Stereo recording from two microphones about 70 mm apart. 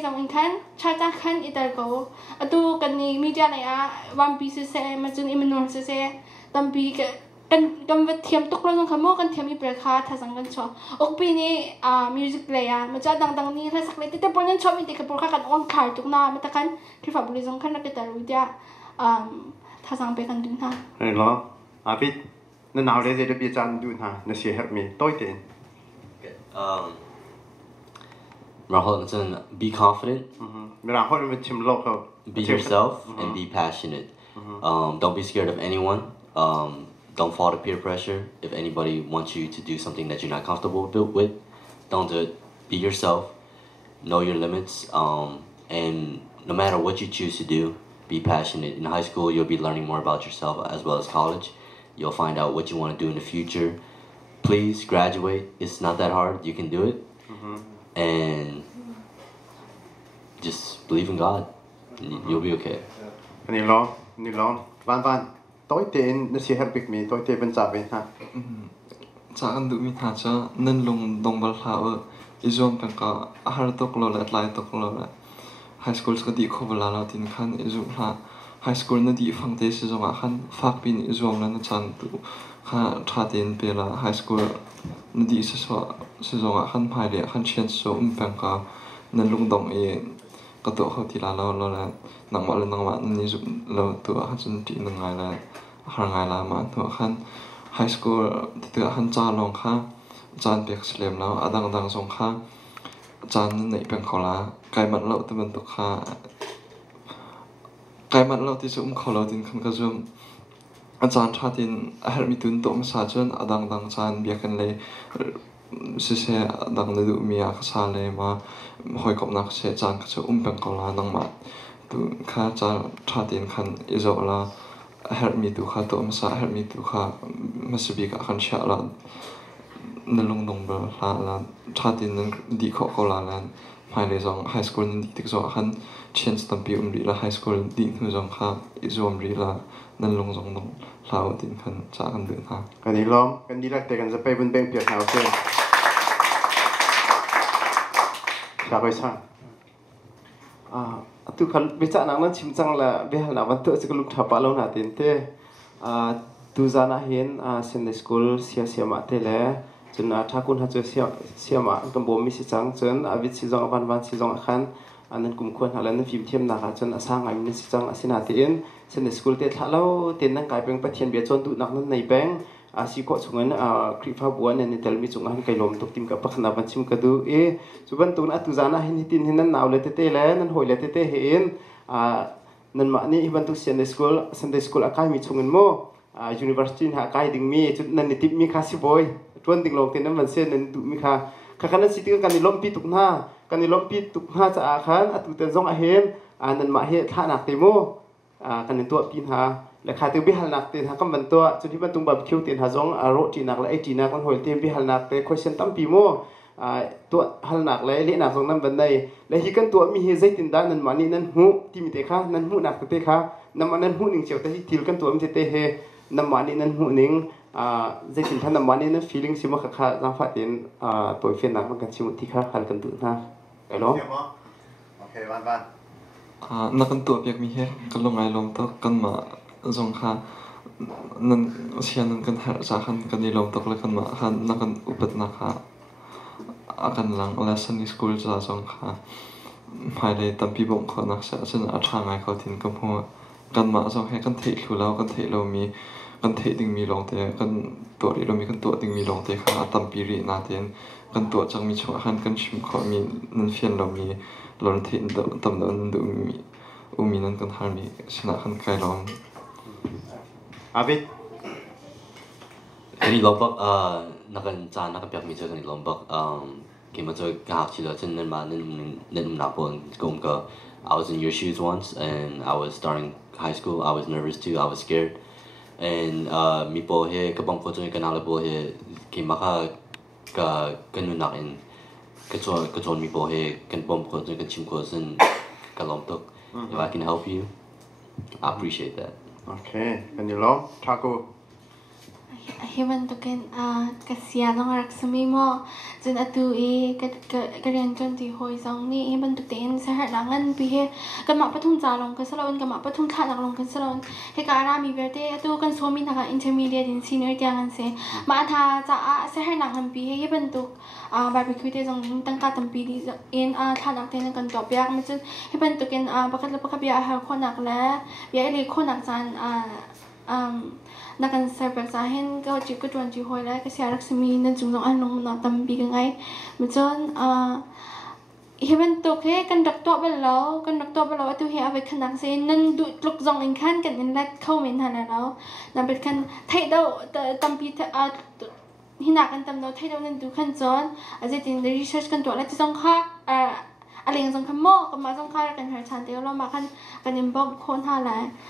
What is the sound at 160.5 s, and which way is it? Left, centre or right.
Speech, centre.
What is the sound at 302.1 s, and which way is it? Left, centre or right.
A woman's voice, centre.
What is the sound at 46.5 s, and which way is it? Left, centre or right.
Speech, centre.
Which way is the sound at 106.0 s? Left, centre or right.
Centre.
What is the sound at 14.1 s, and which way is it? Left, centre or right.
A woman's voice, centre.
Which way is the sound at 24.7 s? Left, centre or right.
Left.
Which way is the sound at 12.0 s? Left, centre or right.
Centre.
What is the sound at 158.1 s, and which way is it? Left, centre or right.
Speech, left.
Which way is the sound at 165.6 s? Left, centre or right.
Centre.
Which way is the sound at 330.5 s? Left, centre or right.
Centre.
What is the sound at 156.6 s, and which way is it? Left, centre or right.
Speech, centre.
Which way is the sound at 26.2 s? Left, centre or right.
Centre.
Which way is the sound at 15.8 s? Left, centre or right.
Centre.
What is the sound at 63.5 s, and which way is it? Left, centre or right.
Speech, centre.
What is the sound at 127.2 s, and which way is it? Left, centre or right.
Speech, centre.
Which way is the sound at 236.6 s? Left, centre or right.
Centre.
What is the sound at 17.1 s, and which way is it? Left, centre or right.
A woman's voice, centre.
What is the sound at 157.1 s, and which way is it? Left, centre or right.
Speech, left.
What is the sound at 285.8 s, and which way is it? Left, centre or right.
Speech, centre.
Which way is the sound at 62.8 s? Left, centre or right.
Centre.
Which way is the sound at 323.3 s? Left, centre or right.
Centre.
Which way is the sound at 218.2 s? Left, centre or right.
Centre.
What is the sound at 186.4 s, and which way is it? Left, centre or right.
A man's voice, centre.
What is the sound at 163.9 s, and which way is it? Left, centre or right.
Speech, centre.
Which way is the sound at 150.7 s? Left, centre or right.
Centre.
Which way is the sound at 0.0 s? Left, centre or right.
Centre.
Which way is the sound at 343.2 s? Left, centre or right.
Centre.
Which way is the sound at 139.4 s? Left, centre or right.
Centre.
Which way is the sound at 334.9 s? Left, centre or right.
Centre.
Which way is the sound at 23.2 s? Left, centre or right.
Centre.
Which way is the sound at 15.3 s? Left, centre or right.
Left.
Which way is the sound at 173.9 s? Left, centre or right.
Centre.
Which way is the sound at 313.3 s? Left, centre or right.
Centre.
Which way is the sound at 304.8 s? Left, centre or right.
Left.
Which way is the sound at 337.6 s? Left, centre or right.
Centre.